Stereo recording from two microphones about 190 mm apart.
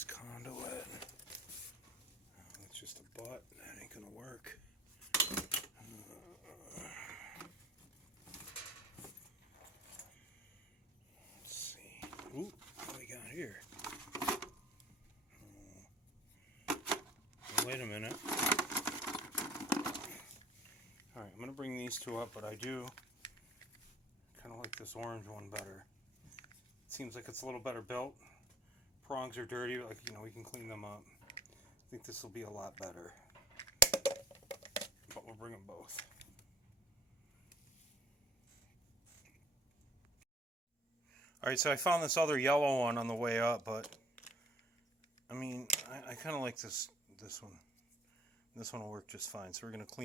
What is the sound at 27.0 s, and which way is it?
Speech, 10° left (ahead or behind).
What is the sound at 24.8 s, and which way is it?
Speech, 5° left (ahead or behind).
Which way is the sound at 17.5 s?
10° left (ahead or behind).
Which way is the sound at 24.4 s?
Centre (ahead or behind).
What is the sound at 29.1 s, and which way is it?
Speech, 5° right (ahead or behind).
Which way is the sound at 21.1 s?
Centre (ahead or behind).